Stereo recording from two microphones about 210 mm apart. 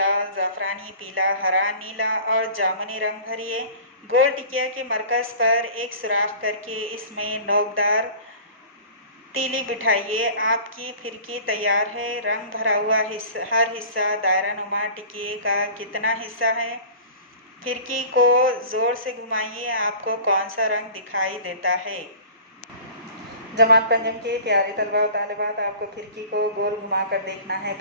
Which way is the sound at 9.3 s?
75° right (ahead or behind).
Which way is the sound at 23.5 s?
50° right (ahead or behind).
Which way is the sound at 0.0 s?
70° right (ahead or behind).